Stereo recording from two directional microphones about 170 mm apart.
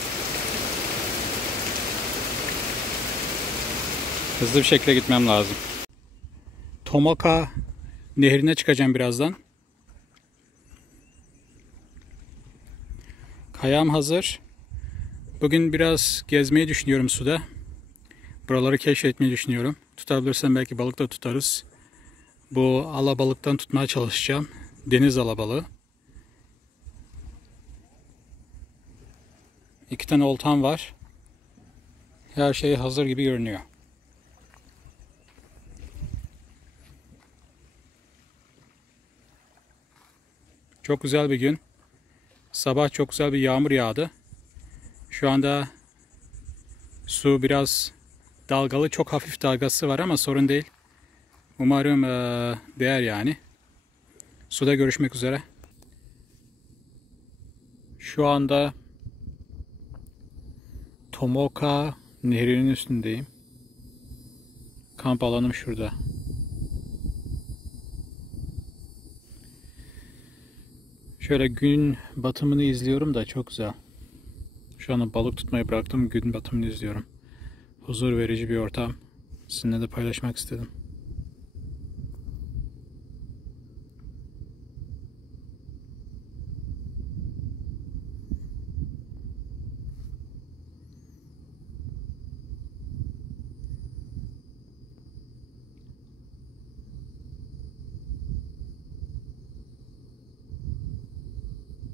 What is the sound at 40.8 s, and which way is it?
Speech, 5° right (ahead or behind).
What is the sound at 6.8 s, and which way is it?
A man's voice, 30° right (ahead or behind).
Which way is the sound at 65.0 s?
Centre (ahead or behind).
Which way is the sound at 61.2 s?
5° right (ahead or behind).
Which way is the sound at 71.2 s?
5° right (ahead or behind).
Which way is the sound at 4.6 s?
5° right (ahead or behind).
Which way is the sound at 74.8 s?
5° right (ahead or behind).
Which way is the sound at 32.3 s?
Centre (ahead or behind).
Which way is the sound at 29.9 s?
5° right (ahead or behind).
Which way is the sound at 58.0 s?
Centre (ahead or behind).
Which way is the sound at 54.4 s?
5° right (ahead or behind).